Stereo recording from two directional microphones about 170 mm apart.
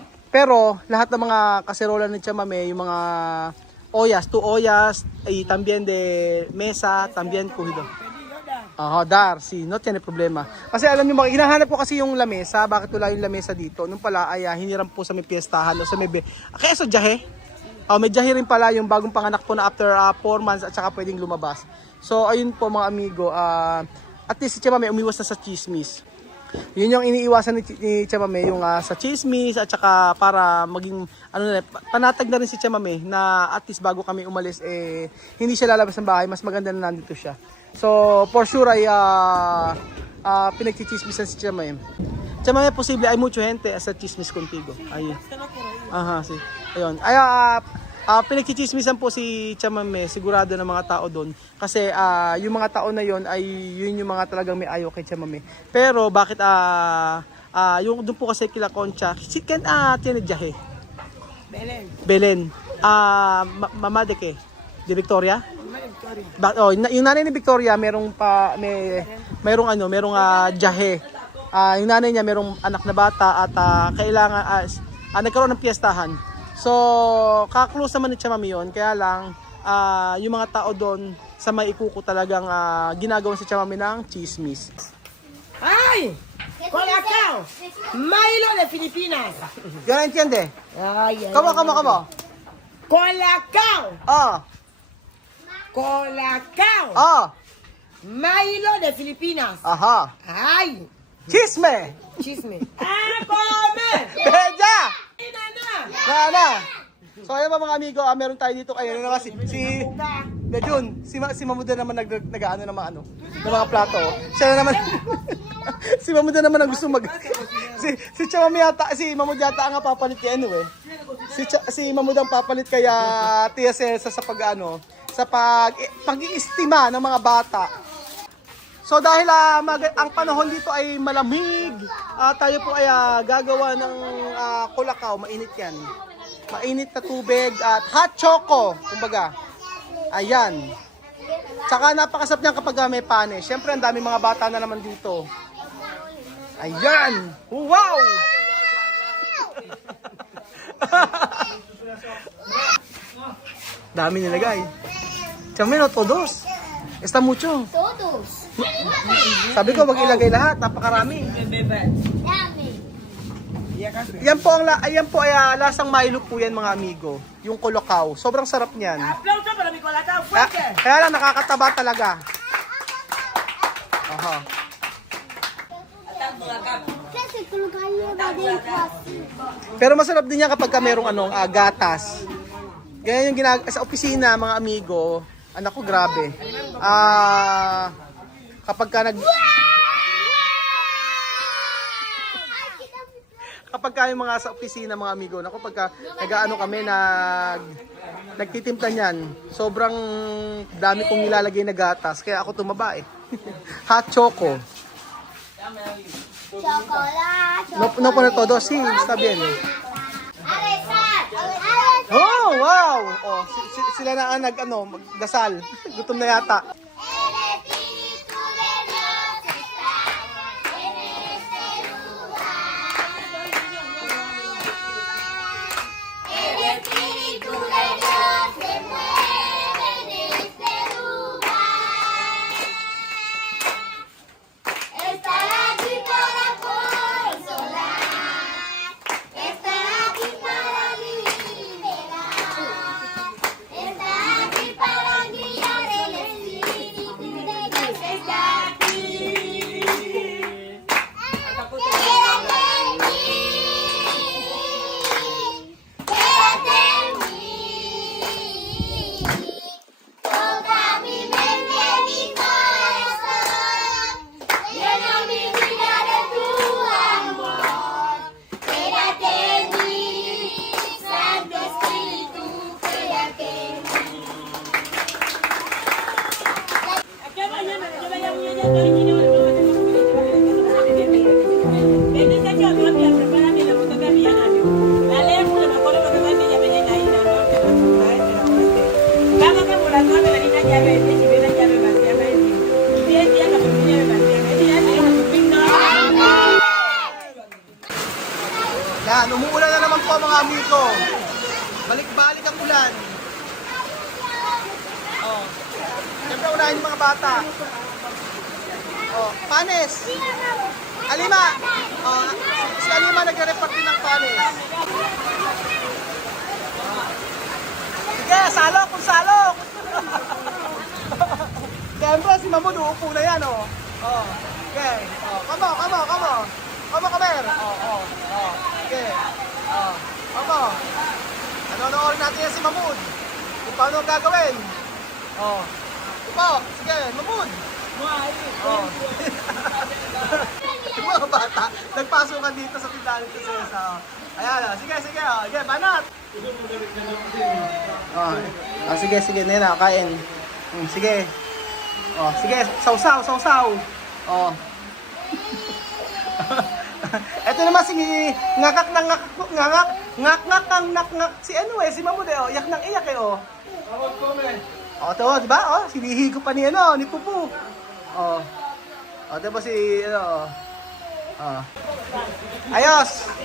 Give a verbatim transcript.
Pero lahat ng mga kaserola ni chamame, yung mga ollas, two ollas, y también de mesa, también cogido. Oh, dar, si, no tiene problema. Kasi alam niyo, hinahanap ko kasi yung lamesa, bakit wala yung lamesa dito? Nung pala ay uh, hiniram po sa may piyestahan o sa may be. Kaya sa jahe. Oh, may jahe rin pala yung bagong panganak po na after four uh, months at saka pwedeng lumabas. So ayun po mga amigo, uh, at least si chamame umiwas na sa chismis. Yun yung iniiwasan ni, ni chamame, yung uh, sa chismis at saka para maging ano na, panatag na rin si chamame na at least bago kami umalis eh hindi siya lalabas ng bahay, mas maganda na nandito siya. So for sure ay uh, uh, pinagchichismisan si chamame. Chamame posible ay mucho gente sa chismis contigo. Ayun. Aha, si. Ayun. Ay uh, uh, pinagchichismisan po si chamame, sigurado ng mga tao doon kasi uh, yung mga tao na yon ay yun yung mga talagang may ayaw kay chamame. Pero bakit ah uh, uh, yung doon po kasi kila Concha, si Ken ah tiene jahe. Belen. Belen. Ah uh, mama de ke? Di Victoria? Ba oh, yung nanay ni Victoria merong pa may merong ano, merong uh, jahe. Ah uh, yung nanay niya merong anak na bata at uh, kailangan uh, uh, nagkaroon ng piyestahan. So, ka-close naman ni chamame yun, kaya lang uh, yung mga tao doon sa may ikuko talagang uh, ginagawa si chamame ng chismis. Ay! Colacao! Milo de Filipinas! Yo no entiende? Ay, ay, ¿Cómo, cómo, cómo? Colacao! Oh! Colacao! Oh! Milo de Filipinas! Ajá! Ay! Chisme! Chisme! ¡Ah, comer! ¡Bella! Nana! So ayun ba mga amigo, ah, meron tayo dito kayo na si si Dejun, si si Mamuda naman nag nag-aano ng mga ano, ng mga plato. Siya na naman si Mamuda naman ang gusto mag si si chamame yata, si Mamuda yata ang papalit kay ano eh. Si si Mamuda ang papalit kaya Tia Celsa sa pag-ano, sa pag pag-iistima ng mga bata. So dahil uh, mag, ang panahon dito ay malamig, uh, tayo po ay uh, gagawa ng uh, kulakaw, mainit yan. Mainit na tubig at hot choco, kumbaga. Ayan. Tsaka napakasarap niyan kapag uh, may pane. Siyempre ang daming mga bata na naman dito. Ayan! Wow! Dami nilagay. Chamame, todos. Está mucho. Todos. Sabi ko, mag-ilagay lahat. Napakarami. Yan po ang ayan po ay uh, lasang Milo po yan mga amigo. Yung kulakaw. Sobrang sarap niyan. Kaya, kaya lang nakakataba talaga. Aha. Pero masarap din yan kapag ka merong anong uh, gatas. Ganyan yung ginag sa opisina mga amigo. Anak ko grabe. Ah uh, kapag ka nag Kapag kayo mga sa opisina mga amigo, naku pagka nag-aano kami, nag, nagtitimpla niyan, sobrang dami kong nilalagay na gatas, kaya ako tumaba eh. Hot choco. Chocolate. No, no pone todo, sí, está bien. Oh, wow! Oh, sila na ang nag, ano, magdasal. Gutom na yata. Yan, umuulan na naman po mga amigo. Balik-balik ang ulan. Oh. Siyempre unahin yung mga bata. Oh, panes. Alima. Oh, si Alima nagre-reparty ng panes. Sige, salok kung salok. Siyempre si Mamud uupo na yan, oh. Oh. Okay. Oh, kamo, kamo, kamo. Kamo, kamer. Oh, oh, oh. Okay. Oh, kamo. Ano-noorin natin yan si Mamud. Kung paano gagawin. Oh. Upo. Sige, Mamud. Oh. Yung mga bata, nagpasukan dito sa tindahan dito sa isa. Ayan, oh. Sige, sige. Oh. Sige, banat. Oh. Oh, sige, sige. Nena, kain. Hmm, sige. Oh, sige. Sausaw, sausaw. Oh. Ito naman si ngakak ng ngakak, ngakak, ngakak ng naknak. Si ano eh, si Mamud eh. Oh. Iyak ng iyak eh. Oh. Oh, ito, di ba? Oh, sinihigo pa ni ano, ni Pupu. Oh. Oh, ito po si ano. Oh. Ayos.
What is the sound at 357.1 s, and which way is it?
A woman's voice, 15° left (ahead or behind).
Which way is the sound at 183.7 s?
25° left (ahead or behind).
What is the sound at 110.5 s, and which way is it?
A man's voice, 15° left (ahead or behind).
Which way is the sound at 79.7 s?
35° left (ahead or behind).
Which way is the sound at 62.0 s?
35° left (ahead or behind).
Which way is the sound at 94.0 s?
15° left (ahead or behind).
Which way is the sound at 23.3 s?
20° left (ahead or behind).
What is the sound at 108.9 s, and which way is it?
A man's voice, 15° left (ahead or behind).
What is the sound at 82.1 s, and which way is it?
A man's voice, 30° left (ahead or behind).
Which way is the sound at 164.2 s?
15° left (ahead or behind).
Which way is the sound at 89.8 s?
15° left (ahead or behind).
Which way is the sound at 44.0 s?
45° left (ahead or behind).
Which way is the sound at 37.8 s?
10° left (ahead or behind).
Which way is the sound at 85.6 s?
45° left (ahead or behind).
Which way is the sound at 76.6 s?
25° left (ahead or behind).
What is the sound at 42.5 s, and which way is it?
Speech, 30° left (ahead or behind).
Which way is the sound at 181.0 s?
25° left (ahead or behind).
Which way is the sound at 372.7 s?
15° left (ahead or behind).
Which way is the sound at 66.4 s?
30° left (ahead or behind).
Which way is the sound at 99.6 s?
15° left (ahead or behind).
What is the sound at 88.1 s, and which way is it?
A woman's voice, 50° left (ahead or behind).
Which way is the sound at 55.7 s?
30° left (ahead or behind).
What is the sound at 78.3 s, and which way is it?
A man's voice, 25° left (ahead or behind).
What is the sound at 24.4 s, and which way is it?
Speech, 25° left (ahead or behind).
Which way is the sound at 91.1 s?
20° left (ahead or behind).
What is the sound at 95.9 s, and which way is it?
A woman's voice, 50° left (ahead or behind).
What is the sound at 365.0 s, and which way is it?
A man's voice, 15° left (ahead or behind).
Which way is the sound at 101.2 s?
15° left (ahead or behind).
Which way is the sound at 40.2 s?
20° left (ahead or behind).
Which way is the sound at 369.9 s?
15° left (ahead or behind).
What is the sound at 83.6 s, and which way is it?
Speech, 15° left (ahead or behind).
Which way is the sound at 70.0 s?
25° left (ahead or behind).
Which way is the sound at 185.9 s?
25° left (ahead or behind).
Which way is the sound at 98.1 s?
50° left (ahead or behind).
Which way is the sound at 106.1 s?
25° left (ahead or behind).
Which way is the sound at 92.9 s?
65° left (ahead or behind).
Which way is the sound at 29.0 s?
30° left (ahead or behind).